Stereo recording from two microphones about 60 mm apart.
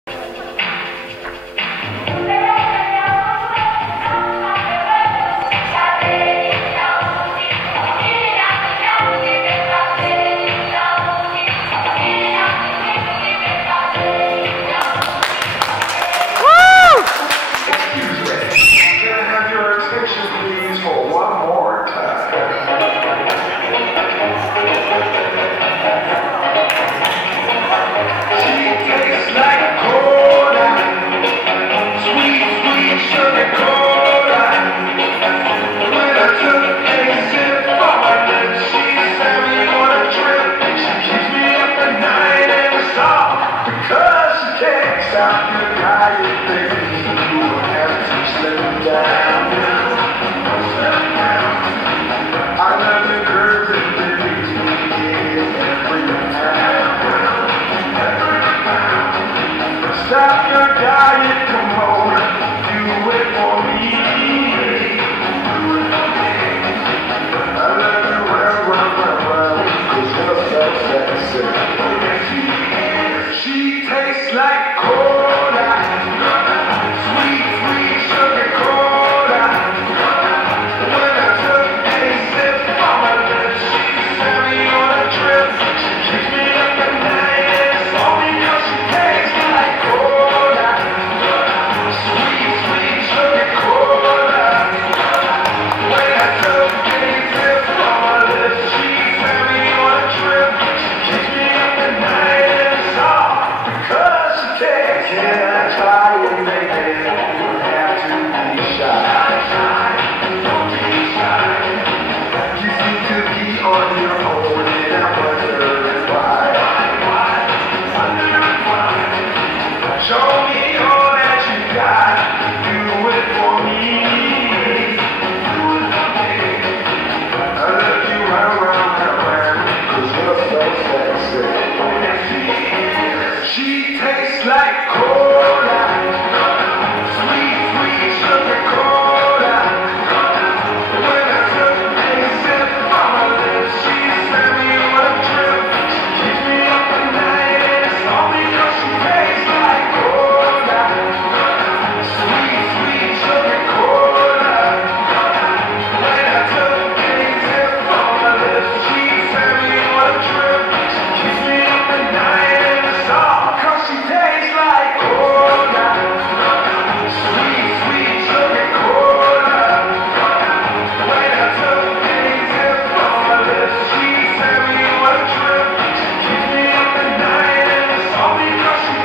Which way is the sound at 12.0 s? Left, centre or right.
Centre.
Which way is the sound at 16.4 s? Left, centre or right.
Centre.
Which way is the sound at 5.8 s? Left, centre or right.
Centre.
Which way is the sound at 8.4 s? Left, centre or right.
Centre.